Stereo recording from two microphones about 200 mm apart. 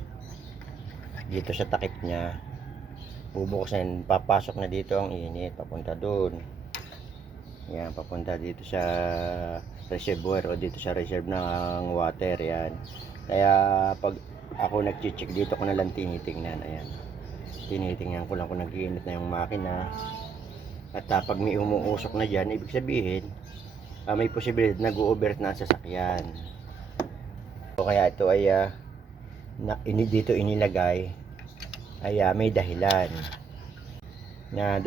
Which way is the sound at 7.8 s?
15° left (ahead or behind).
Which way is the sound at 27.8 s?
5° left (ahead or behind).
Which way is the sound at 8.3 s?
5° left (ahead or behind).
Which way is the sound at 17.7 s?
5° left (ahead or behind).